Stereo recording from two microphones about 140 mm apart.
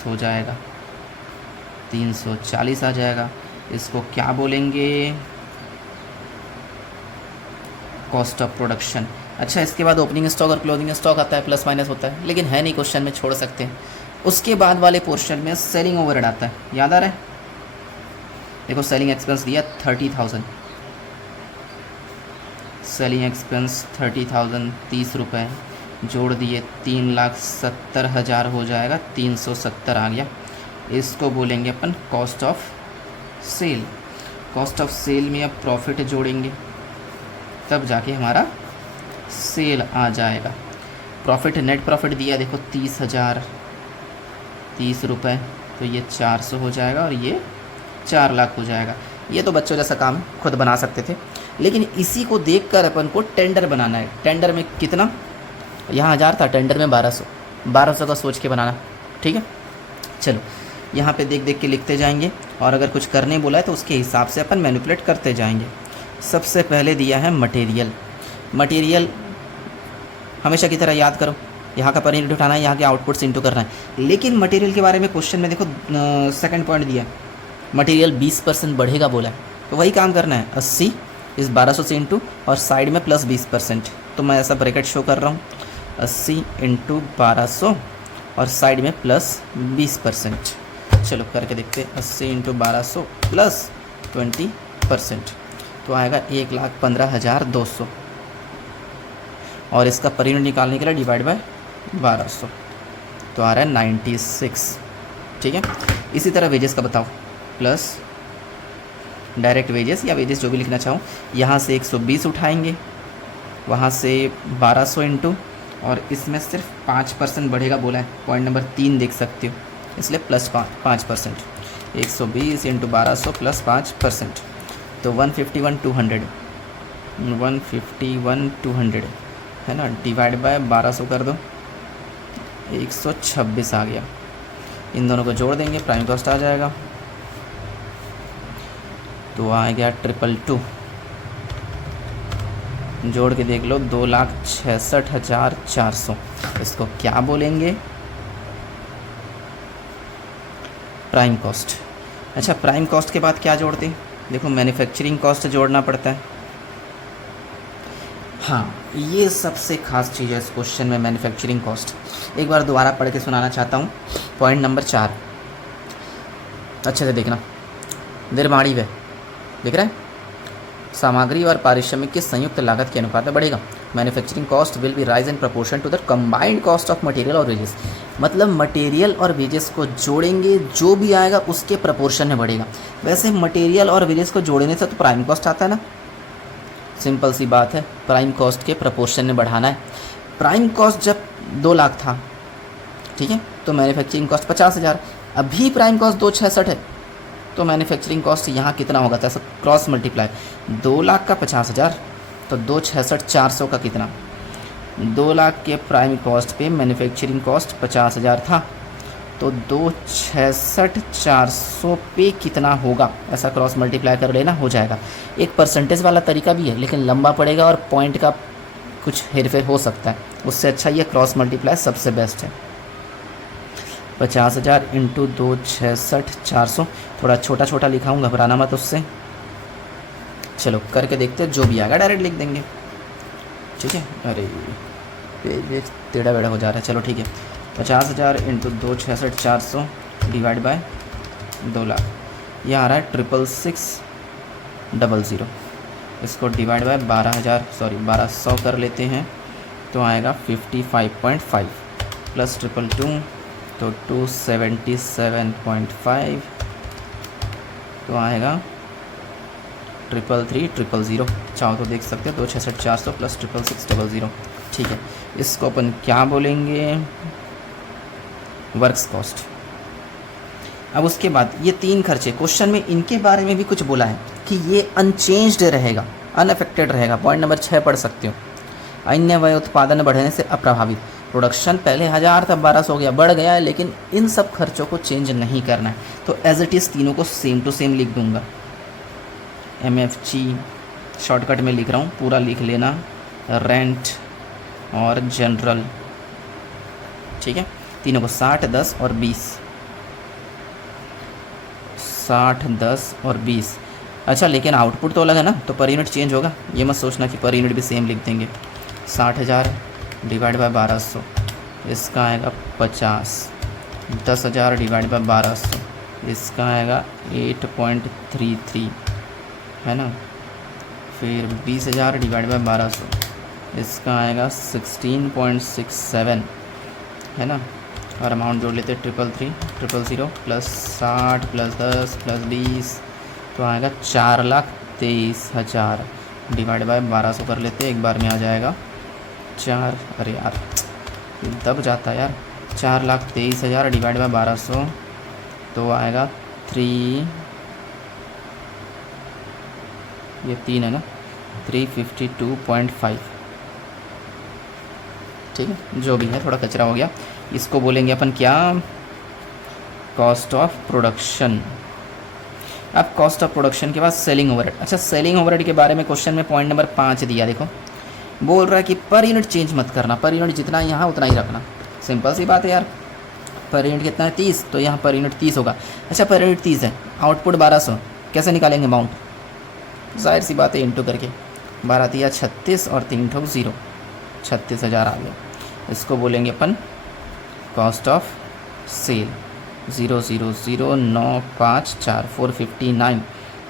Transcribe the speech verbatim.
हो जाएगा, तीन सौ चालीस आ जाएगा। इसको क्या बोलेंगे, कॉस्ट ऑफ प्रोडक्शन। अच्छा, इसके बाद ओपनिंग स्टॉक और क्लोजिंग स्टॉक आता है, प्लस माइनस होता है, लेकिन है नहीं क्वेश्चन में, छोड़ सकते हैं। उसके बाद वाले पोर्शन में सेलिंग ओवरहेड आता है, याद आ रहा है, देखो सेलिंग एक्सपेंस दिया thirty thousand, selling expense thirty thousand तीस रुपये जोड़ दिए, तीन लाख सत्तर हज़ार हो जाएगा, तीन सौ सत्तर आ गया। इसको बोलेंगे अपन cost of cell. Cost of cell में अब प्रॉफिट जोड़ेंगे तब जाके हमारा सेल आ जाएगा। प्रॉफिट, नेट प्रॉफिट दिया देखो तीस हज़ार तीस रुपये, तो ये चार सौ हो जाएगा और ये चार लाख हो जाएगा। ये तो बच्चों जैसा काम खुद बना सकते थे, लेकिन इसी को देखकर अपन को टेंडर बनाना है। टेंडर में कितना, यहाँ हज़ार था, टेंडर में बारह सौ, बारह सौ का सोच के बनाना, ठीक है। चलो यहाँ पे देख देख के लिखते जाएंगे, और अगर कुछ करने बोला है तो उसके हिसाब से अपन मैनिपुलेट करते जाएंगे। सबसे पहले दिया है मटेरियल। मटेरियल हमेशा की तरह याद करो, यहाँ का पर यूनिट उठाना है, यहाँ के आउटपुट से इंटू करना है। लेकिन मटेरियल के बारे में क्वेश्चन में देखो सेकंड पॉइंट दिया है, मटेरियल बीस परसेंट बढ़ेगा बोला है, तो वही काम करना है, अस्सी इस बारह सौ से इंटू और साइड में प्लस बीस परसेंट। तो मैं ऐसा ब्रैकेट शो कर रहा हूँ, अस्सी इंटू बारह सौ और साइड में प्लस बीस परसेंट। चलो करके देखते हैं, अस्सी इंटू बारह सौ प्लस ट्वेंटी परसेंट, तो आएगा एक लाख पंद्रह हज़ार दो सौ, और इसका पर यूनिट निकालने के लिए डिवाइड बाय बारह सौ, तो आ रहा है नाइन्टी सिक्स, ठीक है। इसी तरह वेजेस का बताओ, प्लस डायरेक्ट वेजेस या वेजेस जो भी लिखना चाहूँ, यहाँ से एक सौ बीस उठाएंगे, वहाँ से बारह सौ इंटू, और इसमें सिर्फ पाँच परसेंट बढ़ेगा बोला है, पॉइंट नंबर तीन देख सकते हो, इसलिए प्लस पाँच पाँच परसेंट, एक सौ बीस इंटू बारह सौ प्लस पाँच परसेंट, तो one fifty one two hundred, one fifty one two hundred है ना, डिवाइड बाय बारह सौ कर दो, एक सौ छब्बीस आ गया। इन दोनों को जोड़ देंगे, प्राइम कॉस्ट आ जाएगा, तो आ गया ट्रिपल टू, जोड़ के देख लो दो लाख छियासठ हज़ार चार सौ। इसको क्या बोलेंगे, प्राइम कॉस्ट। अच्छा, प्राइम कॉस्ट के बाद क्या जोड़ते हैं, देखो मैन्युफैक्चरिंग कॉस्ट जोड़ना पड़ता है। हाँ, ये सबसे खास चीज़ है इस क्वेश्चन में, मैन्युफैक्चरिंग कॉस्ट। एक बार दोबारा पढ़ के सुनाना चाहता हूँ, पॉइंट नंबर चार अच्छे से देखना। निर्माणी व्यय दिख रहा है, सामग्री और पारिश्रमिक की संयुक्त लागत के अनुपात में बढ़ेगा। Manufacturing cost will be rise in proportion to the combined cost of material और वेजेस। मतलब मटेरियल और वेजेस को जोड़ेंगे, जो भी आएगा उसके प्रपोर्शन में बढ़ेगा। वैसे मटेरियल और वेजेस को जोड़ने से तो प्राइम कॉस्ट आता है ना, सिंपल सी बात है, प्राइम कॉस्ट के प्रपोर्शन में बढ़ाना है। प्राइम कॉस्ट जब दो लाख था, ठीक है, तो मैन्युफैक्चरिंग कॉस्ट पचास हज़ार, अभी प्राइम कॉस्ट दो छियासठ है, तो मैन्युफैक्चरिंग कॉस्ट यहाँ कितना होगा, तो ऐसा क्रॉस मल्टीप्लाई, दो लाख का पचास हज़ार तो दो छियासठ चार सौ का कितना, दो लाख के प्राइम कॉस्ट पे मैन्युफैक्चरिंग कॉस्ट पचास हज़ार था तो दो छियासठ चार सौ पे कितना होगा, ऐसा क्रॉस मल्टीप्लाई कर लेना, हो जाएगा। एक परसेंटेज वाला तरीका भी है लेकिन लंबा पड़ेगा और पॉइंट का कुछ हेरफेर हो सकता है, उससे अच्छा ये क्रॉस मल्टीप्लाई सबसे बेस्ट है। पचास हज़ार इंटू दो छियासठ चार सौ, थोड़ा छोटा छोटा लिखा हूँ, घबराना मत उससे। चलो करके देखते हैं, जो भी आएगा डायरेक्ट लिख देंगे, ठीक है। अरे पेज टेढ़ा बेड़ा हो जा रहा है, चलो ठीक है। पचास हज़ार इंटू दो छियासठ चार सौ डिवाइड बाय दो लाख, यह आ रहा है ट्रिपल सिक्स डबल ज़ीरो। इसको डिवाइड बाय बारह हज़ार सॉरी बारह सौ कर लेते हैं तो आएगा fifty five point five plus triple two तो to seventy seven point five तो आएगा ट्रिपल थ्री ट्रिपल ज़ीरो। चाहो तो देख सकते हो, दो छियासठ चार सौ plus triple six double zero, ठीक है। इसको अपन क्या बोलेंगे, वर्क्स कॉस्ट। अब उसके बाद ये तीन खर्चे, क्वेश्चन में इनके बारे में भी कुछ बोला है कि ये अनचेंज्ड रहेगा, अनअफेक्टेड रहेगा। पॉइंट नंबर छः पढ़ सकते हो, अन्य व्यय उत्पादन बढ़ने से अप्रभावित। प्रोडक्शन पहले हज़ार था, बारह सौ हो गया, बढ़ गया है, लेकिन इन सब खर्चों को चेंज नहीं करना है, तो एज इट इज़ तीनों को सेम टू सेम लिख दूंगा। एम एफ जी शॉर्टकट में लिख रहा हूँ, पूरा लिख लेना, रेंट और जनरल, ठीक है। तीनों को साठ दस और बीस, साठ दस और बीस। अच्छा लेकिन आउटपुट तो अलग है ना, तो पर यूनिट चेंज होगा, ये मत सोचना कि पर यूनिट भी सेम लिख देंगे। साठ हज़ार डिवाइड बाय बारह सौ, इसका आएगा पचास। दस हज़ार डिवाइड बाय बारह सौ, इसका आएगा एट पॉइंट थ्री थ्री, है ना। फिर बीस हज़ार डिवाइड बाय बारह सौ, इसका आएगा सिक्सटीन पॉइंट सिक्स सेवन, है ना। और अमाउंट जोड़ लेते triple three triple zero plus साठ प्लस दस प्लस बीस तो आएगा चार लाख तेईस हज़ार डिवाइड बाय बारह सौ कर लेते, एक बार में आ जाएगा चार, अरे यार दब जाता है यार, चार लाख तेईस हज़ार डिवाइड बाय बारह सौ तो आएगा थ्री, ये तीन है ना, three fifty two point five, ठीक है। जो भी है थोड़ा कचरा हो गया, इसको बोलेंगे अपन क्या, कॉस्ट ऑफ प्रोडक्शन। अब कॉस्ट ऑफ प्रोडक्शन के बाद सेलिंग ओवरहेड। अच्छा सेलिंग ओवरहेड के बारे में क्वेश्चन में पॉइंट नंबर पाँच दिया, देखो बोल रहा है कि पर यूनिट चेंज मत करना, पर यूनिट जितना यहाँ उतना ही रखना। सिंपल सी बात है यार, पर यूनिट कितना है तीस, तो यहाँ पर यूनिट तीस होगा। अच्छा पर यूनिट तीस है, आउटपुट बारह सौ, कैसे निकालेंगे अमाउंट, जाहिर सी बात है इंटू करके, बारह दिया छत्तीस और तीन ठोक ज़ीरो, छत्तीस हज़ार आ गया। इसको बोलेंगे अपन cost of cell. Zero zero zero नौ पाँच चार फोर फिफ्टी नाइन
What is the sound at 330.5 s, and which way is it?
Speech, 55° left (ahead or behind).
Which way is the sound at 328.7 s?
55° left (ahead or behind).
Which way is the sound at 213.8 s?
60° left (ahead or behind).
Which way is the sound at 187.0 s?
35° left (ahead or behind).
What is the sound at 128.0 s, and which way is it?
Speech, 50° left (ahead or behind).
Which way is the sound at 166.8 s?
25° left (ahead or behind).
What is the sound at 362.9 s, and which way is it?
Speech, 55° left (ahead or behind).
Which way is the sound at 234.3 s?
50° left (ahead or behind).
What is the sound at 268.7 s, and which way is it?
Speech, 50° left (ahead or behind).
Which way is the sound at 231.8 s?
45° left (ahead or behind).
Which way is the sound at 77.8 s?
50° left (ahead or behind).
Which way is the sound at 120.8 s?
45° left (ahead or behind).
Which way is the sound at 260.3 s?
50° left (ahead or behind).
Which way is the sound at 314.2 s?
55° left (ahead or behind).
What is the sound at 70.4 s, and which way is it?
A man's voice, 50° left (ahead or behind).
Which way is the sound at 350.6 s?
45° left (ahead or behind).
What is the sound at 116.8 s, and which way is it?
Speech, 70° left (ahead or behind).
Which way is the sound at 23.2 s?
70° left (ahead or behind).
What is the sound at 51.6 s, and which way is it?
Speech, 50° left (ahead or behind).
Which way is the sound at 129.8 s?
55° left (ahead or behind).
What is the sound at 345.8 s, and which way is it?
Speech, 50° left (ahead or behind).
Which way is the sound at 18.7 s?
75° left (ahead or behind).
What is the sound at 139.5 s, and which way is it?
Speech, 45° left (ahead or behind).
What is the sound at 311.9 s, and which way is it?
Speech, 50° left (ahead or behind).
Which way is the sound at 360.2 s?
55° left (ahead or behind).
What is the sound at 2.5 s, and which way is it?
A woman's voice, 75° left (ahead or behind).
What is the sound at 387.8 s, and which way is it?
Speech, 45° left (ahead or behind).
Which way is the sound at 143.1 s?
50° left (ahead or behind).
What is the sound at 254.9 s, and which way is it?
Speech, 45° left (ahead or behind).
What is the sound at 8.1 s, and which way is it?
A woman's voice, 70° left (ahead or behind).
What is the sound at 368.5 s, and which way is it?
Speech, 55° left (ahead or behind).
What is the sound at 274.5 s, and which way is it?
Speech, 20° left (ahead or behind).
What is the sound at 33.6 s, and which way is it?
Speech, 70° left (ahead or behind).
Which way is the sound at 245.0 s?
45° left (ahead or behind).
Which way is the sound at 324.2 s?
45° left (ahead or behind).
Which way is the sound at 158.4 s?
40° left (ahead or behind).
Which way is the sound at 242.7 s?
50° left (ahead or behind).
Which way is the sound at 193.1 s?
35° left (ahead or behind).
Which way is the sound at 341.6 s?
50° left (ahead or behind).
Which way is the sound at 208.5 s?
45° left (ahead or behind).